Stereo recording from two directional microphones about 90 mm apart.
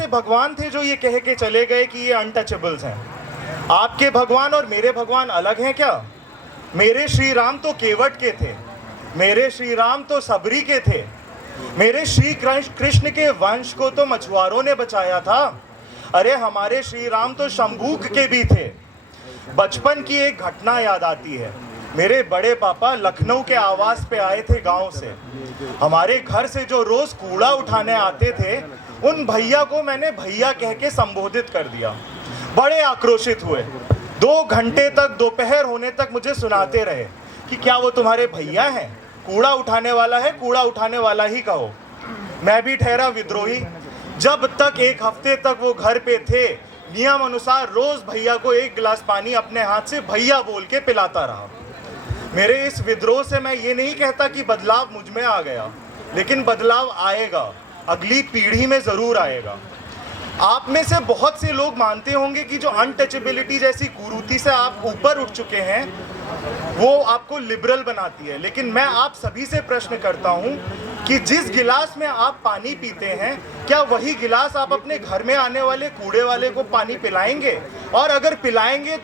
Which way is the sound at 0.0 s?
40° right (ahead or behind).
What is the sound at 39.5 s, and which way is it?
A man's voice, 40° right (ahead or behind).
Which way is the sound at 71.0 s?
40° right (ahead or behind).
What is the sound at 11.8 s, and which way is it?
A man's voice, 35° right (ahead or behind).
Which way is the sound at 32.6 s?
35° right (ahead or behind).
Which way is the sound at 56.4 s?
40° right (ahead or behind).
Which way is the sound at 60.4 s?
35° right (ahead or behind).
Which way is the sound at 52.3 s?
40° right (ahead or behind).